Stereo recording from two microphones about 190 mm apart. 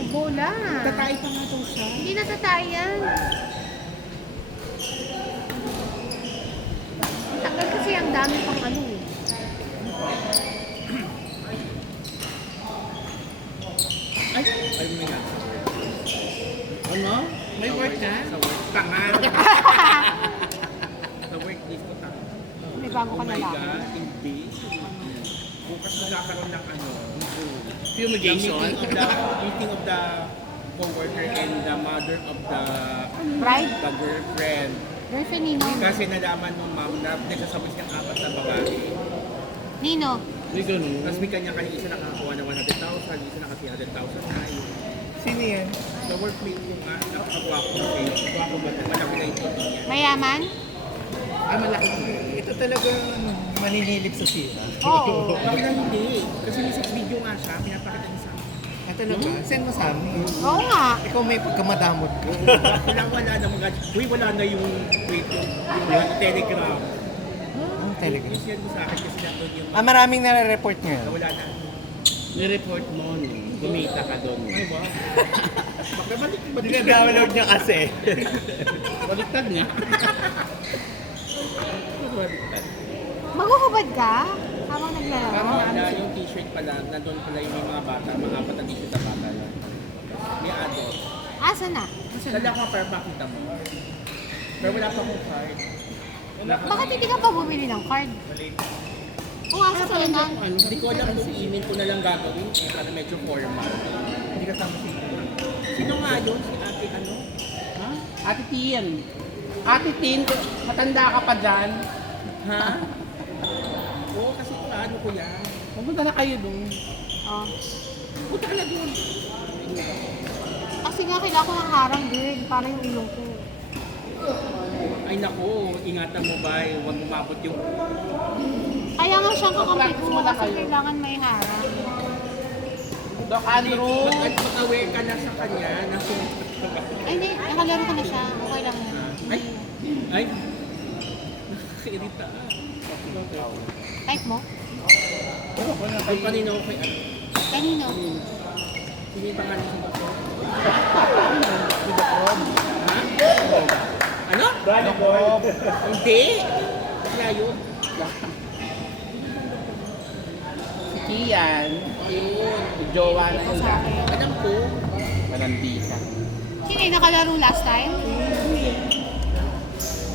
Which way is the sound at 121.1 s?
15° left (ahead or behind).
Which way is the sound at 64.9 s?
15° right (ahead or behind).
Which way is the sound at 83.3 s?
15° left (ahead or behind).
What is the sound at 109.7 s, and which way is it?
A woman's voice, 30° right (ahead or behind).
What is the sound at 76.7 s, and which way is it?
A man's voice, 50° left (ahead or behind).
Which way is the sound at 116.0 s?
30° right (ahead or behind).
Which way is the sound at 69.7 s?
30° left (ahead or behind).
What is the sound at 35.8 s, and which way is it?
Speech, 65° right (ahead or behind).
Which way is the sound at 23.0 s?
10° right (ahead or behind).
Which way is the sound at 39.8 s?
Centre (ahead or behind).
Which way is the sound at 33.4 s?
10° right (ahead or behind).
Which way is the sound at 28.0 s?
45° right (ahead or behind).